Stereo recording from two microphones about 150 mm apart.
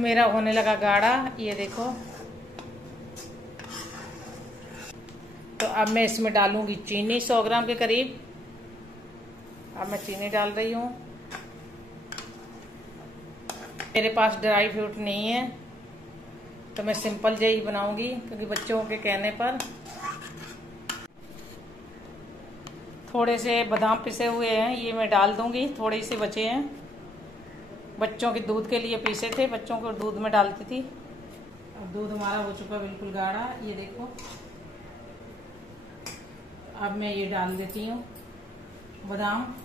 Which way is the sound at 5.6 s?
10° right (ahead or behind).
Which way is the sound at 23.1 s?
Centre (ahead or behind).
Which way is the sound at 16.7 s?
5° right (ahead or behind).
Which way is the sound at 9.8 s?
15° right (ahead or behind).